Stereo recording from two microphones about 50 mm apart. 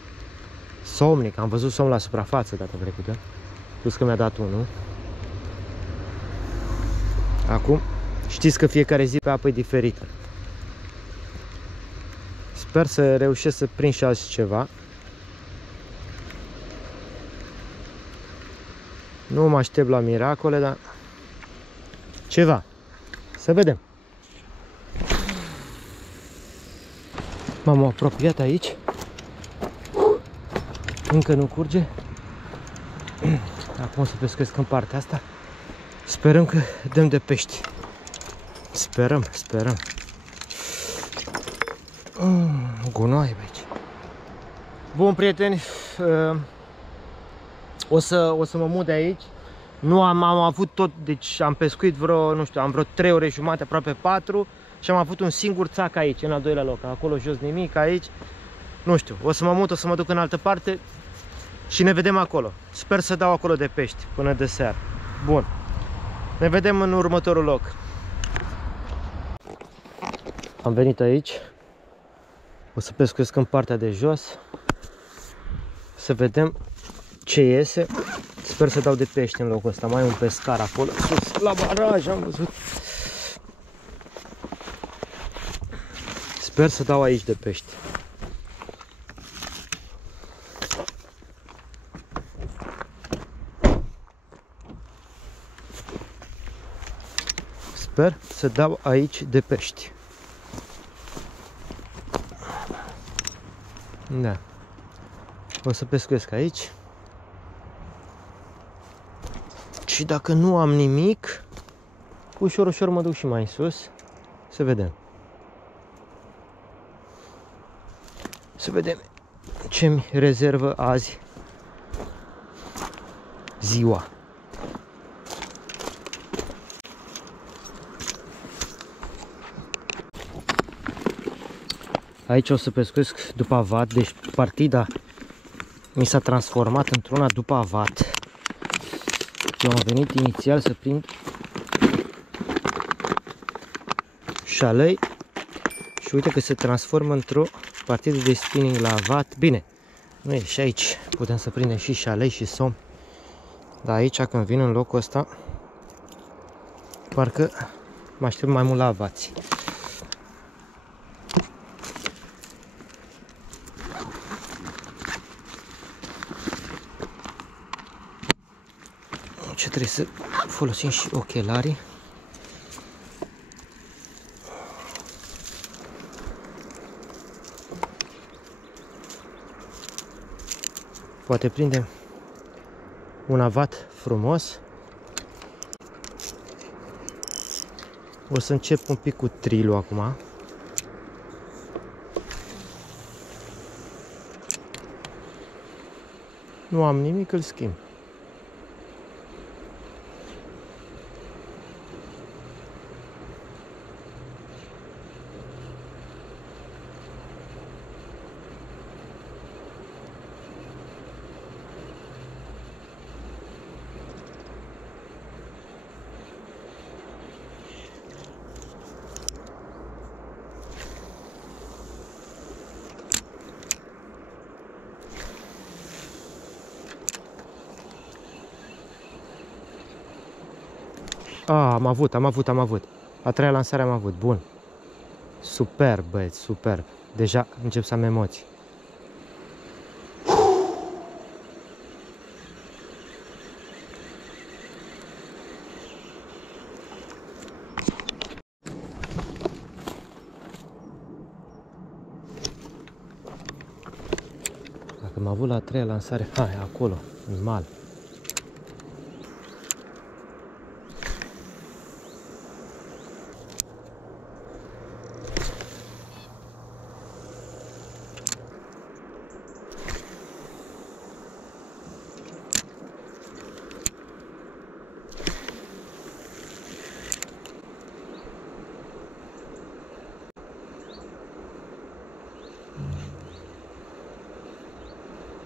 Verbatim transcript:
Somnic, am văzut somn la suprafață data trecută. Plus că mi-a dat unul. Acum, știți că fiecare zi pe apă e diferită. Sper să reușesc să prind și azi ceva. Nu mă aștept la miracole, dar ceva. Să vedem. M-am apropiat aici. Încă nu curge. Acum o să pescuiesc în partea asta. Sperăm că dăm de pești. Sperăm, sperăm. Gunoaie aici. Bun, prieteni, o să, o să mă mut de aici. Nu am, am avut tot, deci am pescuit vreo, nu știu, am vreo trei ore jumate, aproape patru. Și am avut un singur țac aici, în al doilea loc. Acolo jos nimic, aici. Nu știu, o să mă mut, o să mă duc în altă parte. Și ne vedem acolo. Sper să dau acolo de pești până de seară. Bun. Ne vedem în următorul loc. Am venit aici. O să pescuiesc în partea de jos. Să vedem ce iese. Sper să dau de pești în locul ăsta. Mai e un pescar acolo sus, la baraj, am văzut. Sper să dau aici de pești. Sper să dau aici de pești. Da. O să pescuiesc aici. Și dacă nu am nimic, ușor, ușor mă duc și mai sus. Să vedem. Să vedem ce-mi rezervă azi ziua. Aici o să pescuiesc după avat, deci partida mi s-a transformat într-una după avat. Eu am venit inițial să prind șalei și uite că se transformă într-o partidă de spinning la avat. Bine, nu e și aici, putem să prindem și șalei și somn, dar aici când vin în locul ăsta, parcă mă aștept mai mult la avați. Ce trebuie să folosim și ochelarii. Poate prindem un avat frumos. O să încep un pic cu trilul acum. Nu am nimic, îl schimb. Ah, am avut, am avut, am avut. A treia lansare am avut. Bun. Superb, băieți, superb. Deja încep să am emoții. Dacă am avut la a treia lansare, hai, acolo, în mal.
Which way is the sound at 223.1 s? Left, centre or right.
Centre.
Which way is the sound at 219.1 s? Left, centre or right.
Centre.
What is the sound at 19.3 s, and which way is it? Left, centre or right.
Speech, right.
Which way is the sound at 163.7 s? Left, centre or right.
Right.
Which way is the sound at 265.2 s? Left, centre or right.
Right.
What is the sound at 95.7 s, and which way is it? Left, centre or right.
Walk, centre.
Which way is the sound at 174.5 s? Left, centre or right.
Right.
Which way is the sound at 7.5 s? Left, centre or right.
Right.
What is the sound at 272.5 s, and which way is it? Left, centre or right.
Biting, centre.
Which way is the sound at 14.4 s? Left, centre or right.
Right.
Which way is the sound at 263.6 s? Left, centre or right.
Centre.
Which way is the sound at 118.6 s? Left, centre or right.
Right.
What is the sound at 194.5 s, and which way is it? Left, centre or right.
Scissors, centre.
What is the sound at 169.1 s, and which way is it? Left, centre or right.
Speech, right.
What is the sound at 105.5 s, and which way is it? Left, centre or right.
Speech, right.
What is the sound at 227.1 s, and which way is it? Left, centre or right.
Vehicle, centre.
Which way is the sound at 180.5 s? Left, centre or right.
Right.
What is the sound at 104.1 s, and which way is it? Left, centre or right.
Speech, right.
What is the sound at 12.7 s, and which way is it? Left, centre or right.
Speech, right.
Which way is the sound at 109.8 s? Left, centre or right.
Right.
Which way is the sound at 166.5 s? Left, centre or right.
Right.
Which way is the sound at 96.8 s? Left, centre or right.
Right.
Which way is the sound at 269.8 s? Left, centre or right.
Right.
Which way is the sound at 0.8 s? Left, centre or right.
Centre.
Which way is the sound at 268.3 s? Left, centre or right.
Centre.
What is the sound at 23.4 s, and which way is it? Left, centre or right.
Speech, right.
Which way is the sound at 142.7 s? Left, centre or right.
Centre.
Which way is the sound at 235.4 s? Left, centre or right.
Right.